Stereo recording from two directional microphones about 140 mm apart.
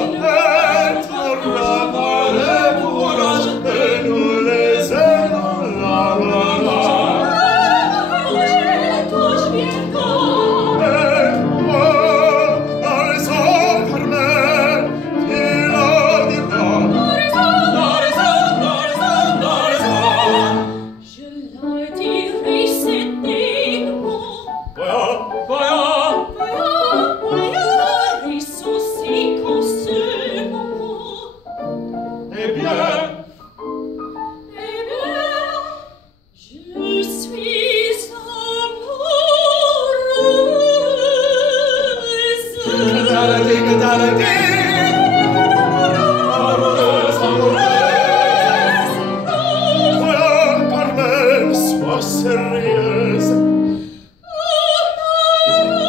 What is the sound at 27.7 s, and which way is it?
Opera, 20° left (ahead or behind).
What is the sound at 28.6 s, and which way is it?
Music, 15° left (ahead or behind).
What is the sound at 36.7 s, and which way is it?
Music, 15° left (ahead or behind).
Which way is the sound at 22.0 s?
15° left (ahead or behind).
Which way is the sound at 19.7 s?
5° right (ahead or behind).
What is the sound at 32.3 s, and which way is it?
Music, 10° right (ahead or behind).